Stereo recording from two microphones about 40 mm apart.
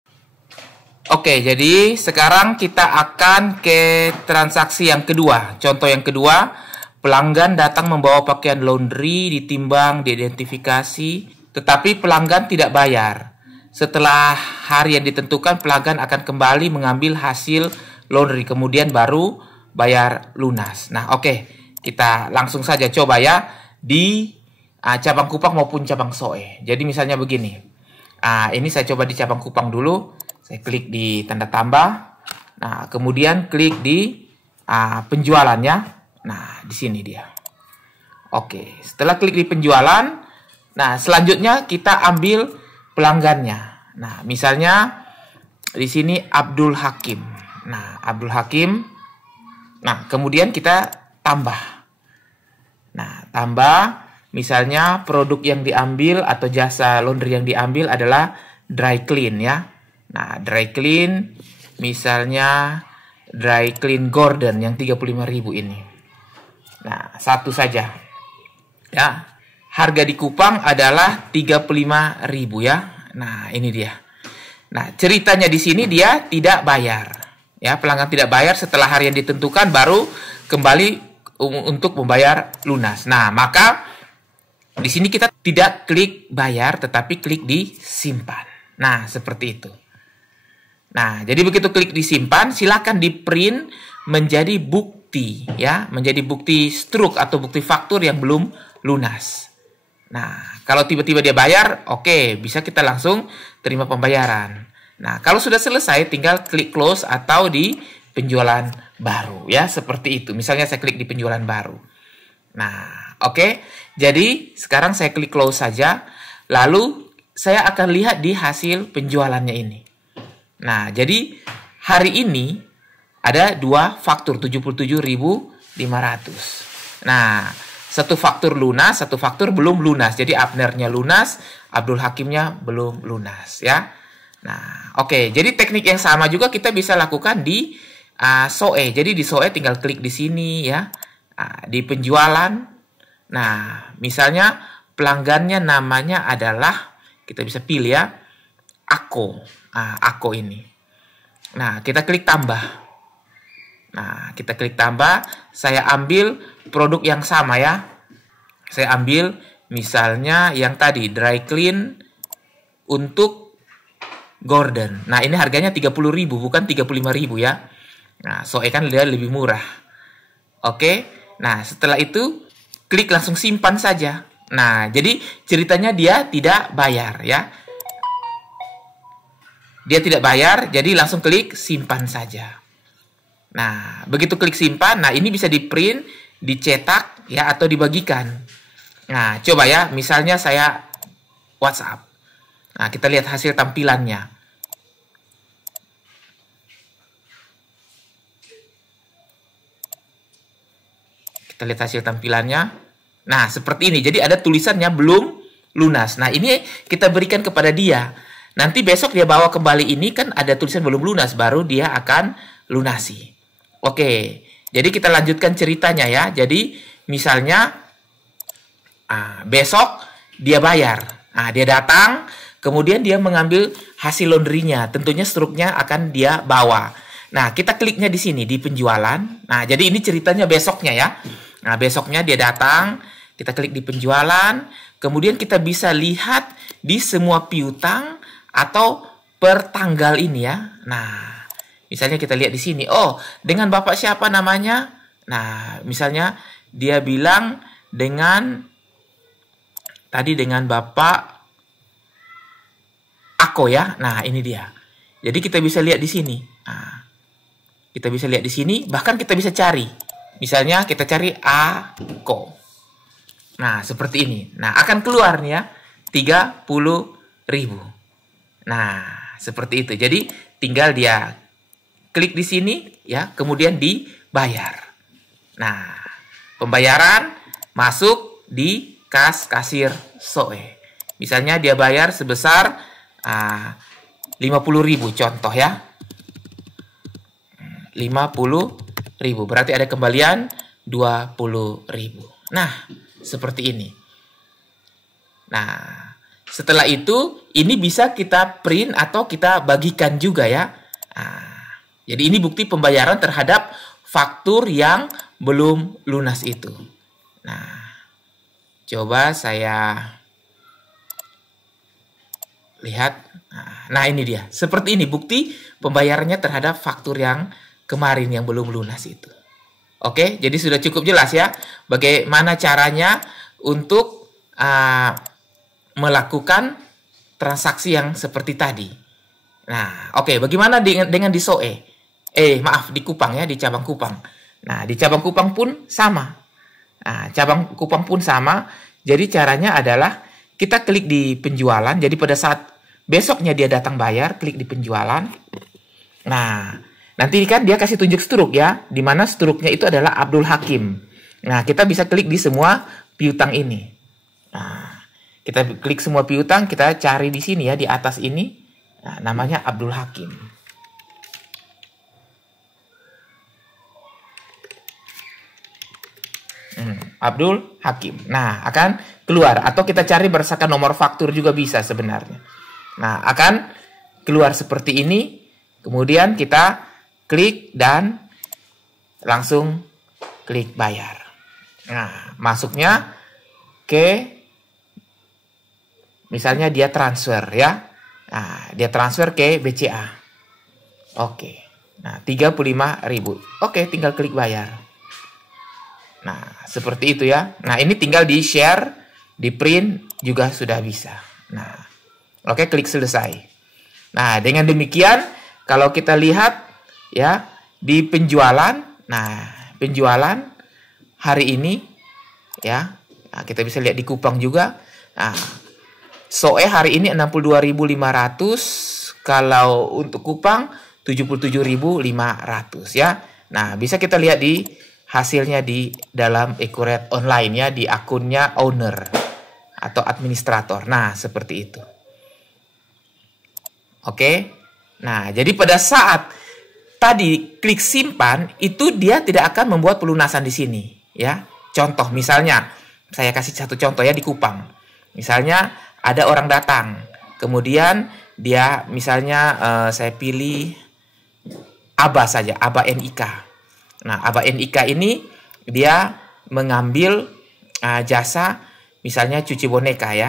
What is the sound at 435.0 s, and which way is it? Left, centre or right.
Speech, centre.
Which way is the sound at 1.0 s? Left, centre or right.
Centre.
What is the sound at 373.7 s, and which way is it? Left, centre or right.
Speech, right.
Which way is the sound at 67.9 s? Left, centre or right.
Right.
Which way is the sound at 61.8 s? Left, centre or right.
Right.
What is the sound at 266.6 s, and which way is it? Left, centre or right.
A man's voice, centre.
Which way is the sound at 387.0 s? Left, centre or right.
Centre.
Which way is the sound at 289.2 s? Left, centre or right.
Centre.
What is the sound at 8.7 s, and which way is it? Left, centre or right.
Speech, centre.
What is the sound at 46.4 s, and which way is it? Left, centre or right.
Speech, centre.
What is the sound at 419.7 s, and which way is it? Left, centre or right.
Speech, right.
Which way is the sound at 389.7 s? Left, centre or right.
Right.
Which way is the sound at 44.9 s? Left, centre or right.
Centre.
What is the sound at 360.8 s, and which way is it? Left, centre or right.
Tap, right.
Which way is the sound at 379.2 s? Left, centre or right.
Centre.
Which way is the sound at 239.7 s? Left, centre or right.
Centre.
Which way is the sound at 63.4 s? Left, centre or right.
Centre.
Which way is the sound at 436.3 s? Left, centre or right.
Centre.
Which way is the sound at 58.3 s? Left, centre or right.
Right.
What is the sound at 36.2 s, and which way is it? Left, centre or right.
A man's voice, right.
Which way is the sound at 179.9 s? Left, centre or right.
Centre.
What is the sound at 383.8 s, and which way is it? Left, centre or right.
Speech, right.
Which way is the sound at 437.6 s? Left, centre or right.
Centre.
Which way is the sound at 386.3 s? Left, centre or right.
Right.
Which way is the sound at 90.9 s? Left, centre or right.
Centre.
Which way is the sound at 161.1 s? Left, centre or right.
Centre.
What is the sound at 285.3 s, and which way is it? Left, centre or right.
Speech, centre.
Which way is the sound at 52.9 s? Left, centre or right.
Right.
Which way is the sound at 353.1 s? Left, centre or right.
Right.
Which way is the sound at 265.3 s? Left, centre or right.
Centre.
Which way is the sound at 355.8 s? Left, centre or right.
Right.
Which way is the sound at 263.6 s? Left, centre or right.
Centre.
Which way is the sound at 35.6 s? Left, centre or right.
Right.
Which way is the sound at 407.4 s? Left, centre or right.
Centre.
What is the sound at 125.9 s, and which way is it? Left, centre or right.
Speech, centre.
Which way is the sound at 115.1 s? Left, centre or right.
Centre.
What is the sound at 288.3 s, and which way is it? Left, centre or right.
Speech, centre.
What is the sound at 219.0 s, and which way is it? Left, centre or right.
Speech, centre.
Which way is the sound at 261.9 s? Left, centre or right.
Right.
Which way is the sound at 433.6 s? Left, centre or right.
Centre.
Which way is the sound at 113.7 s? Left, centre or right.
Centre.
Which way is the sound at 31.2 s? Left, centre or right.
Right.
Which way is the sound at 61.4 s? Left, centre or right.
Centre.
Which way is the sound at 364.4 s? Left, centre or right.
Right.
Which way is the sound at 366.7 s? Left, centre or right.
Right.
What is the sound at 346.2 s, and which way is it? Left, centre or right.
A man's voice, right.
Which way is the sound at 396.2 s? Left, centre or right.
Centre.